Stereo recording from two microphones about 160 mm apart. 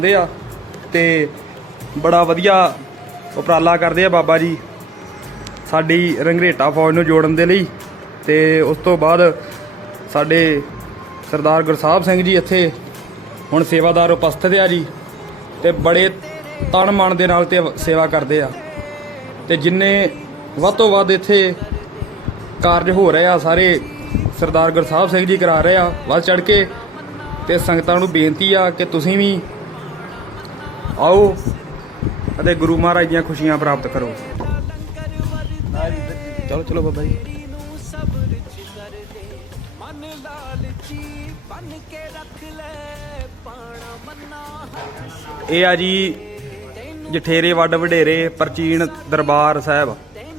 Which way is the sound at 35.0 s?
Centre (ahead or behind).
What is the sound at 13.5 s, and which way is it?
A man's voice, 50° right (ahead or behind).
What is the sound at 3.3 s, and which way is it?
Speech, 20° right (ahead or behind).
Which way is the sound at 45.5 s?
10° right (ahead or behind).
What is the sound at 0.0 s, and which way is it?
A man's voice, 30° right (ahead or behind).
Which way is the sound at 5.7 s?
15° right (ahead or behind).